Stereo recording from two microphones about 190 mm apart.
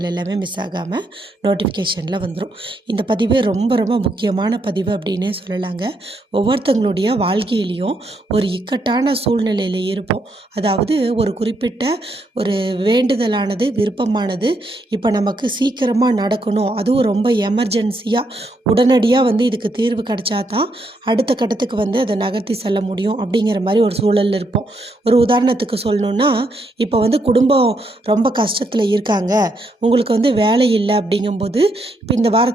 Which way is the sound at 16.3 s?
30° right (ahead or behind).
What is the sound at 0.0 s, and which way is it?
Speech, 20° right (ahead or behind).